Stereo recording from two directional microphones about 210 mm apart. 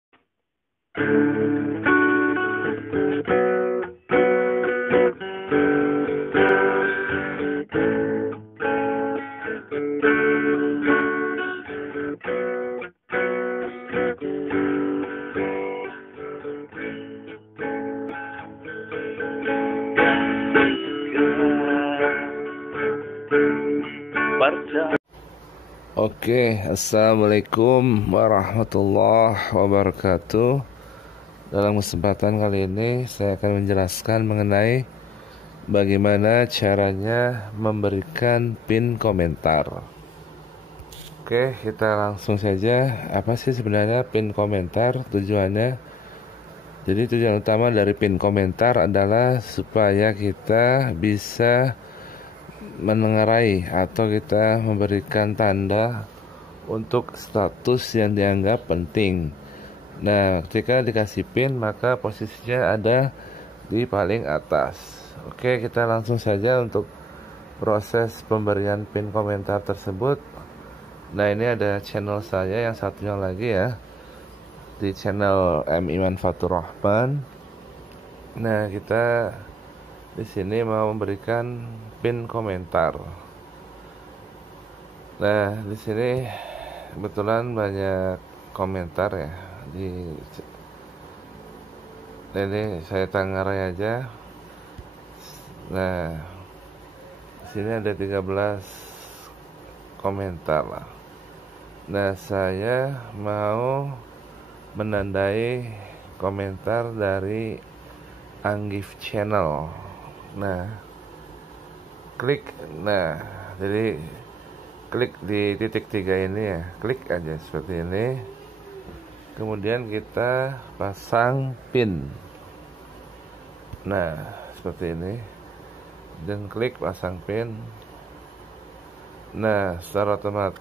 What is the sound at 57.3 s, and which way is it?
Speech, 25° left (ahead or behind).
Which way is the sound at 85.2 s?
5° right (ahead or behind).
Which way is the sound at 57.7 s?
40° left (ahead or behind).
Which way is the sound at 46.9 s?
40° left (ahead or behind).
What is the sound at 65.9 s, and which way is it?
Speech, 25° left (ahead or behind).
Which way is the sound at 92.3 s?
5° right (ahead or behind).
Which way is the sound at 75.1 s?
25° left (ahead or behind).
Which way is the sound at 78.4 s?
10° right (ahead or behind).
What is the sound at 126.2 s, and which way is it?
Speech, 10° right (ahead or behind).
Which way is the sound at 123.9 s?
10° right (ahead or behind).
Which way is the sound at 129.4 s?
5° right (ahead or behind).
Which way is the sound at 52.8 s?
45° left (ahead or behind).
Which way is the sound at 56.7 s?
Centre (ahead or behind).